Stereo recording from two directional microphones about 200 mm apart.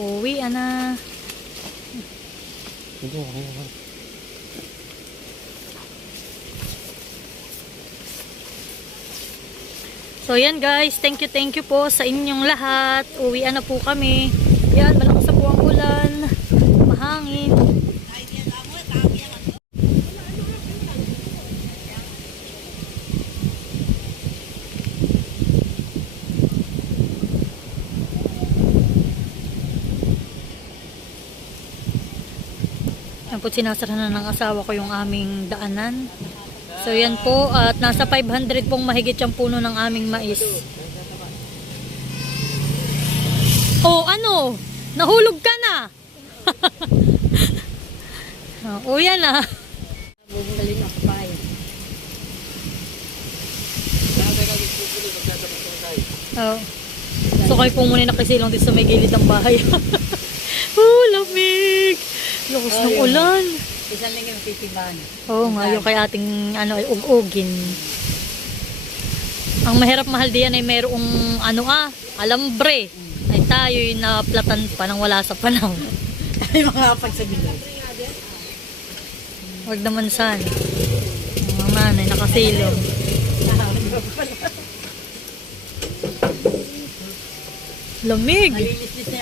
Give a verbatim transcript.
Uwi na. Ito, okay naman. So yan guys, thank you thank you po sa inyong lahat. Uwi na po kami. Yan, malakas na po ang ulan. Mahangin. Yan po, sinasara na ng asawa ko yung aming daanan. So yan po, at nasa five hundred pong mahigit yung puno ng aming mais. Oh, ano? Nahulog ka na! O yan na. Bumagaling ako pa eh. Oh. So kayo po muna nakasilong dito sa may gilid ng bahay. Oh, lamig! Lakas ng ulan. Isang lang yung titiban. Oo nga, yung kay ating ano, ug-ugin. Ang mahirap mahal diyan ay mayroong ano ah, alambre. Ay tayo yung naplatan pa nang wala sa panahon. Ay makapag sa bilog. Huwag naman sana. Ang manay, nakasilong. Lamig!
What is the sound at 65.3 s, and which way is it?
Speech, centre (ahead or behind).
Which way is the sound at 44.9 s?
15° right (ahead or behind).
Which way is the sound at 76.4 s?
50° left (ahead or behind).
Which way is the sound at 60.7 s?
5° left (ahead or behind).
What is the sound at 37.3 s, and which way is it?
Speech, 5° right (ahead or behind).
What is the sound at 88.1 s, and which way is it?
Speech, 5° right (ahead or behind).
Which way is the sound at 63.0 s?
10° left (ahead or behind).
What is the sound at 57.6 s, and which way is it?
Speech, 10° left (ahead or behind).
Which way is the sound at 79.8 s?
5° right (ahead or behind).